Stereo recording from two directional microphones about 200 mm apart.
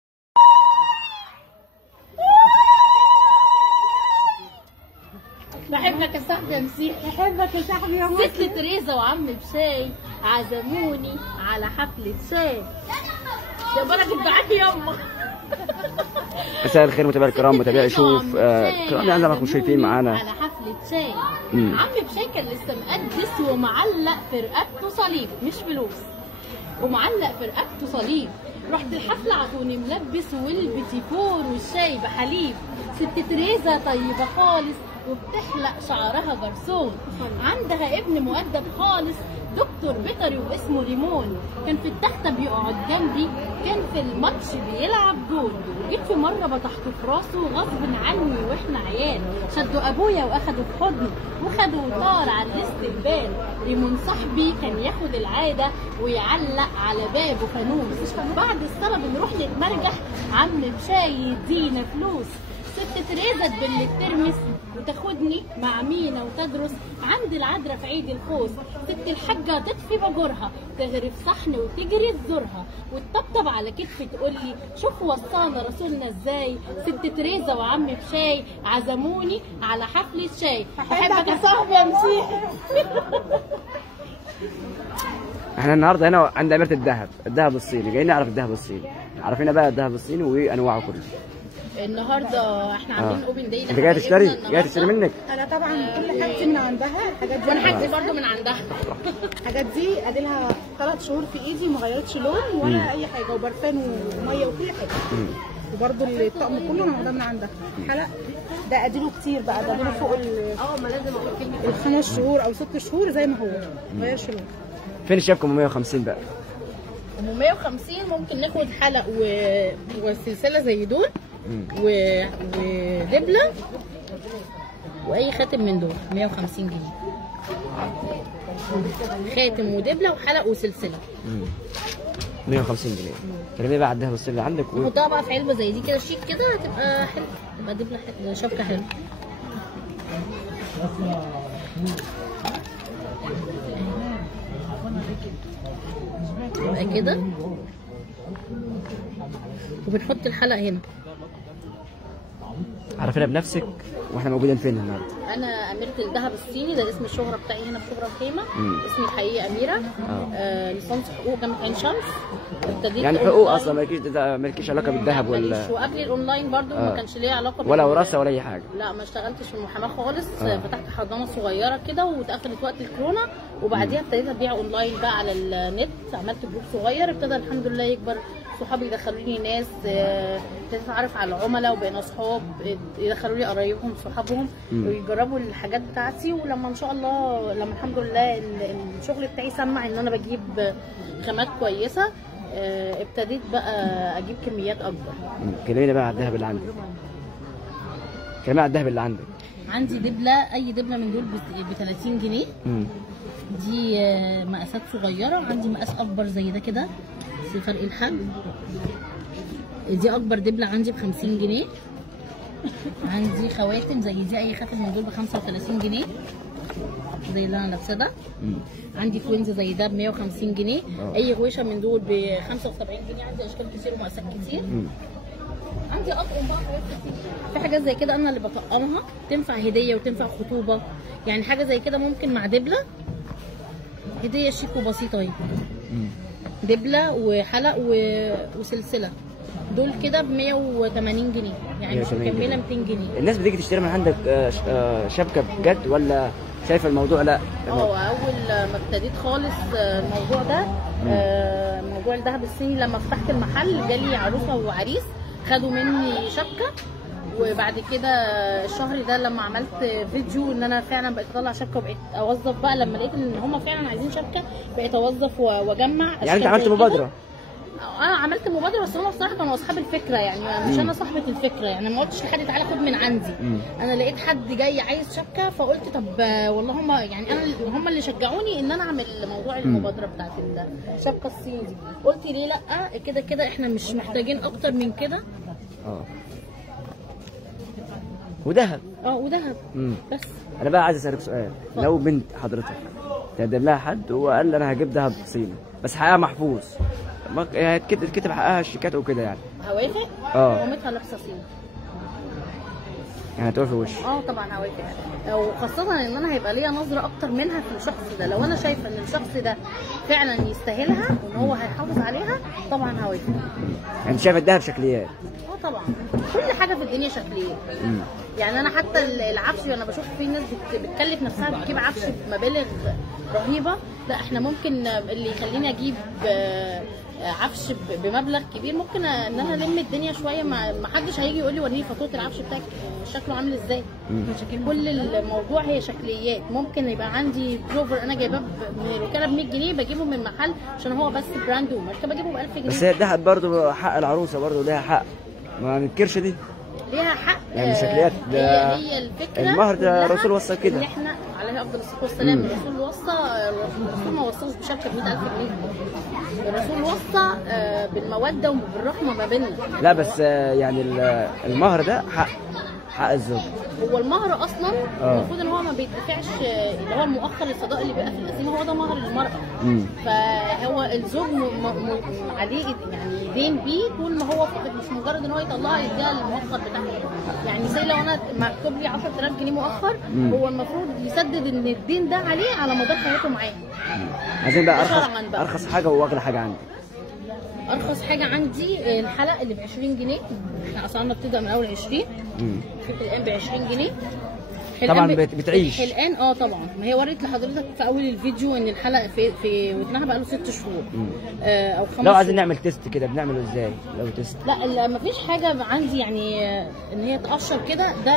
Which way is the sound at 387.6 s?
50° right (ahead or behind).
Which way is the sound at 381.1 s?
20° right (ahead or behind).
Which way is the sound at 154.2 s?
15° right (ahead or behind).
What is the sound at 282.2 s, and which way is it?
A woman's voice, 30° right (ahead or behind).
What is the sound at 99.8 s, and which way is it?
A woman's voice, 35° right (ahead or behind).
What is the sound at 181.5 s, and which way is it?
A woman's voice, 20° right (ahead or behind).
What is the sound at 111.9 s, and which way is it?
Speech, 45° right (ahead or behind).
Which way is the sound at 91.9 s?
35° right (ahead or behind).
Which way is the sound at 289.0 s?
50° right (ahead or behind).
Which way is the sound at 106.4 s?
55° right (ahead or behind).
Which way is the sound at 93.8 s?
15° right (ahead or behind).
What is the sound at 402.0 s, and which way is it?
Speech, 5° right (ahead or behind).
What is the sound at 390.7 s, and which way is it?
A woman's voice, 50° right (ahead or behind).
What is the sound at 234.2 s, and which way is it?
A woman's voice, 60° right (ahead or behind).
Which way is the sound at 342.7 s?
15° right (ahead or behind).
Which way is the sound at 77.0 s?
30° right (ahead or behind).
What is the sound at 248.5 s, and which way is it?
Speech, 20° right (ahead or behind).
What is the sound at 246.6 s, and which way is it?
Speech, 10° right (ahead or behind).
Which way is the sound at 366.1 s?
20° right (ahead or behind).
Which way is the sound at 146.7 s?
50° right (ahead or behind).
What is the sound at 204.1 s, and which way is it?
A woman's voice, 60° right (ahead or behind).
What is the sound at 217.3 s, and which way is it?
A woman's voice, 50° right (ahead or behind).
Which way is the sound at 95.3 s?
40° right (ahead or behind).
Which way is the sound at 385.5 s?
15° right (ahead or behind).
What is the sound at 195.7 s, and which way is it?
A man's voice, centre (ahead or behind).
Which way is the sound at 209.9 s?
55° right (ahead or behind).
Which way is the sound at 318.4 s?
15° right (ahead or behind).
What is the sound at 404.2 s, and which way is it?
A woman's voice, 30° right (ahead or behind).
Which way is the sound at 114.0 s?
45° right (ahead or behind).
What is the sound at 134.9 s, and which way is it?
A woman's voice, 50° right (ahead or behind).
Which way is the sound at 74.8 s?
35° right (ahead or behind).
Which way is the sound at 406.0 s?
40° right (ahead or behind).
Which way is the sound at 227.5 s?
45° right (ahead or behind).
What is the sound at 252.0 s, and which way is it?
A woman's voice, 10° right (ahead or behind).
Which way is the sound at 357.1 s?
15° right (ahead or behind).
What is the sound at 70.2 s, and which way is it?
A woman's voice, 35° right (ahead or behind).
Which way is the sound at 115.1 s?
5° right (ahead or behind).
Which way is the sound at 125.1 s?
65° right (ahead or behind).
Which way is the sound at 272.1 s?
45° right (ahead or behind).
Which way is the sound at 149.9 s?
50° right (ahead or behind).